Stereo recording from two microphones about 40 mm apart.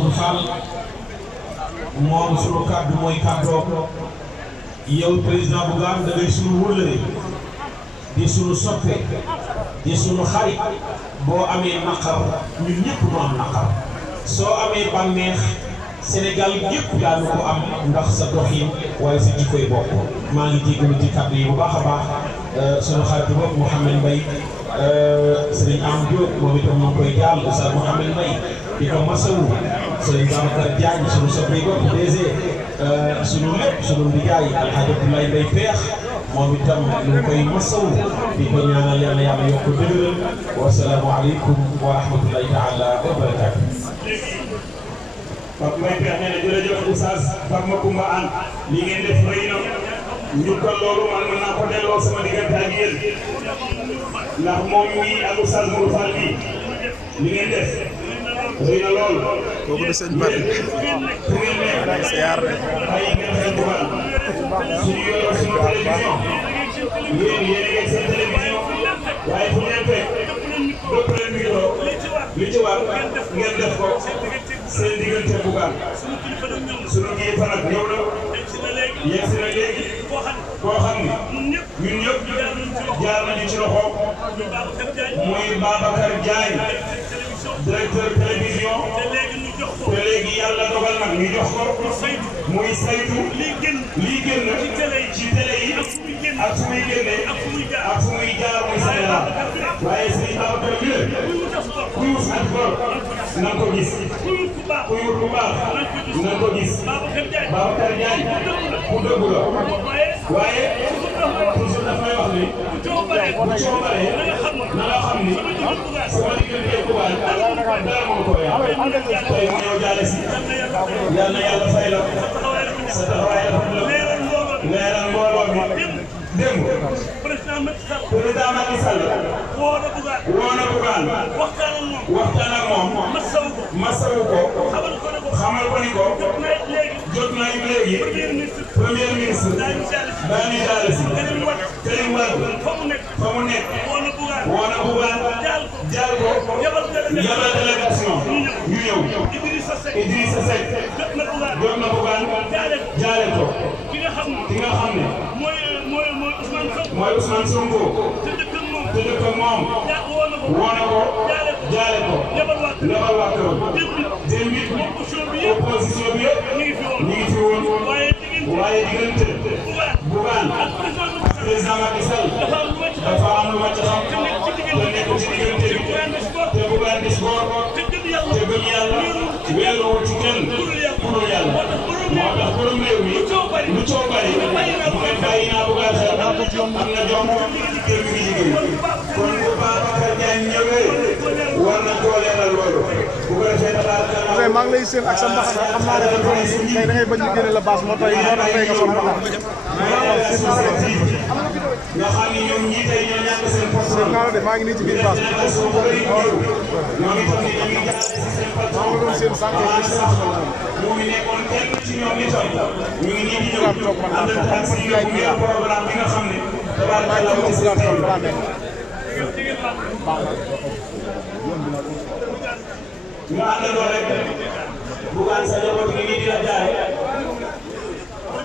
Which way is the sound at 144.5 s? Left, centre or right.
Centre.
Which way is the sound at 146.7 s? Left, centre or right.
Centre.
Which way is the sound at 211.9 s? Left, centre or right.
Centre.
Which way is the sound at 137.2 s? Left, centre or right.
Centre.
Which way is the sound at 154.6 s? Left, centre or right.
Right.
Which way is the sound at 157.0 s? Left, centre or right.
Centre.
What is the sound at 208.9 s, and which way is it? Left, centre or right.
Speech, right.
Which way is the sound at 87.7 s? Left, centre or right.
Centre.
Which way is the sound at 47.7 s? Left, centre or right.
Centre.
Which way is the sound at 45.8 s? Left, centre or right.
Centre.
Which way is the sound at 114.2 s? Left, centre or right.
Right.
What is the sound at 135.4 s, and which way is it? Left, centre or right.
Music, centre.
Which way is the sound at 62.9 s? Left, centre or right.
Right.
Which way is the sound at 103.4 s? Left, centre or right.
Centre.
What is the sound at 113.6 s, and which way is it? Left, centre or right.
A man's voice, right.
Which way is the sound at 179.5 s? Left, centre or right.
Centre.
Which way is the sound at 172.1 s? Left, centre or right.
Right.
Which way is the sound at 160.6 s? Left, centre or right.
Right.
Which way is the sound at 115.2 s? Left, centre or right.
Right.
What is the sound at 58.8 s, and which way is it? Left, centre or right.
A man's voice, right.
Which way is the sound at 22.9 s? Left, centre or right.
Centre.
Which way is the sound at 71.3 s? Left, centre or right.
Centre.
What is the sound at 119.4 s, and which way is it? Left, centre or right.
A man's voice, centre.